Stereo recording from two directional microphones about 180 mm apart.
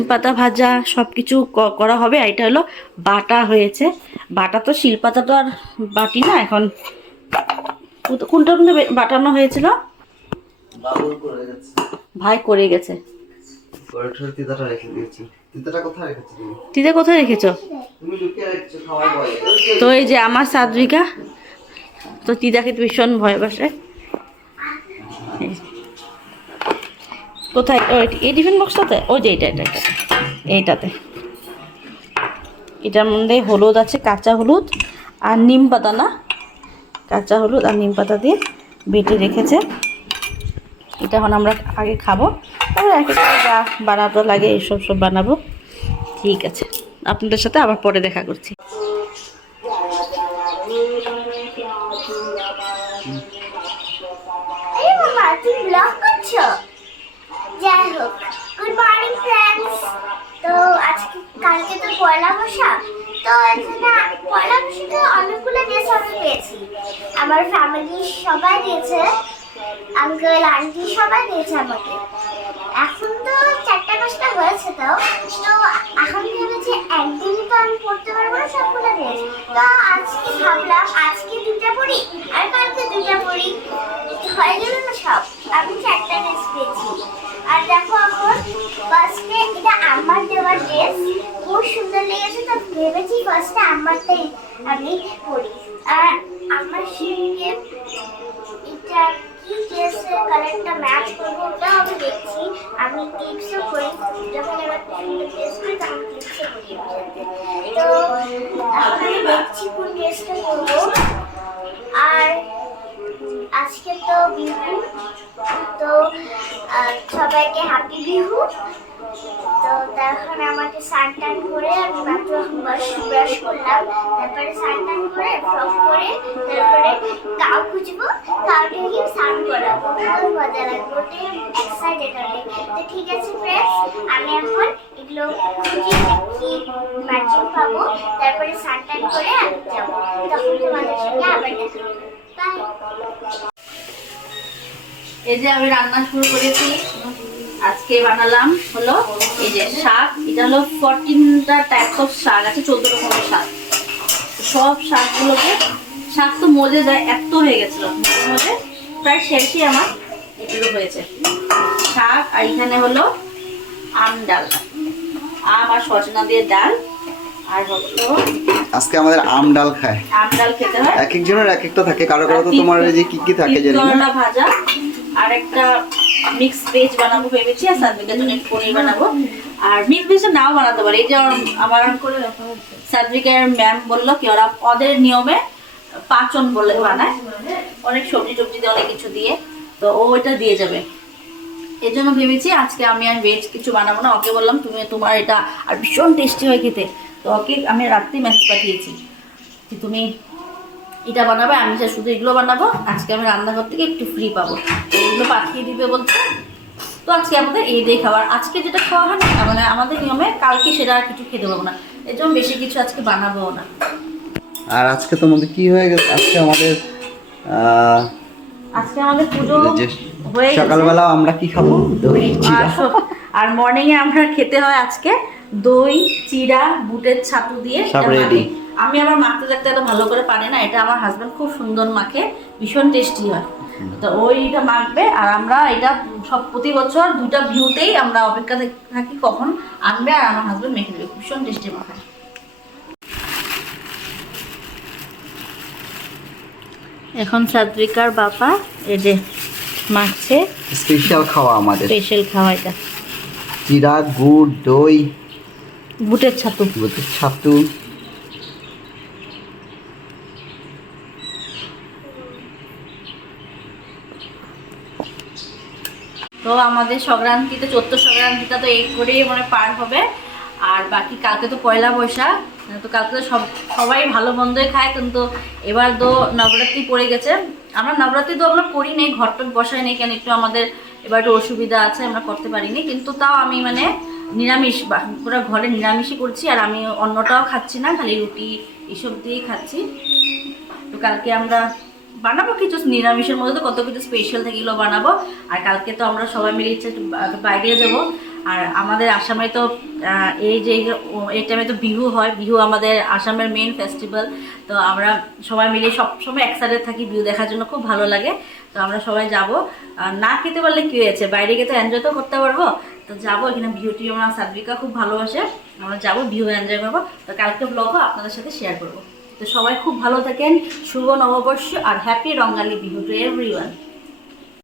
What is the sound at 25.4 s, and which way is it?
Speech, 20° right (ahead or behind).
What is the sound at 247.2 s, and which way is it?
A woman's voice, 5° left (ahead or behind).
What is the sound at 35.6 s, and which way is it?
Speech, 15° right (ahead or behind).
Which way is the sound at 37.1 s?
5° right (ahead or behind).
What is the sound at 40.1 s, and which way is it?
Clink, centre (ahead or behind).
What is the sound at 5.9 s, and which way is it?
Speech, 5° right (ahead or behind).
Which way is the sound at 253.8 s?
20° left (ahead or behind).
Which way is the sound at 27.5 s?
20° right (ahead or behind).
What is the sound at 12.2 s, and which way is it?
Speech, 20° left (ahead or behind).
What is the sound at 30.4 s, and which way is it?
Speech, 15° right (ahead or behind).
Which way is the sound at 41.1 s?
15° right (ahead or behind).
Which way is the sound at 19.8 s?
Centre (ahead or behind).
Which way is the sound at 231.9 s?
25° right (ahead or behind).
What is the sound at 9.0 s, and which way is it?
Speech, 5° right (ahead or behind).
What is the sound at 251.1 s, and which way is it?
Speech, 15° left (ahead or behind).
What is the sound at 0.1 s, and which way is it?
Speech, 5° left (ahead or behind).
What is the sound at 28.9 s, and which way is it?
Speech, 30° right (ahead or behind).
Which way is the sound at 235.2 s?
Centre (ahead or behind).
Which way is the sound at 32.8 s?
5° right (ahead or behind).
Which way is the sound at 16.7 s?
5° right (ahead or behind).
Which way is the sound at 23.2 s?
5° right (ahead or behind).